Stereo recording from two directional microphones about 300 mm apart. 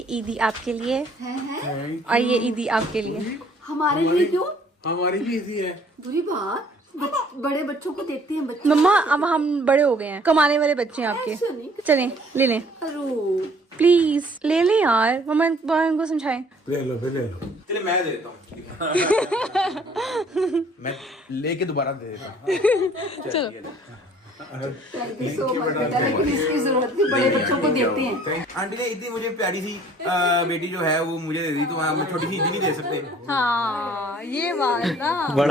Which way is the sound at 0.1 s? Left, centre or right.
Centre.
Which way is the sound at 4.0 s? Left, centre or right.
Left.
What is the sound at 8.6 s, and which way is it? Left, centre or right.
A woman's voice, centre.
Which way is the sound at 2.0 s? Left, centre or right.
Centre.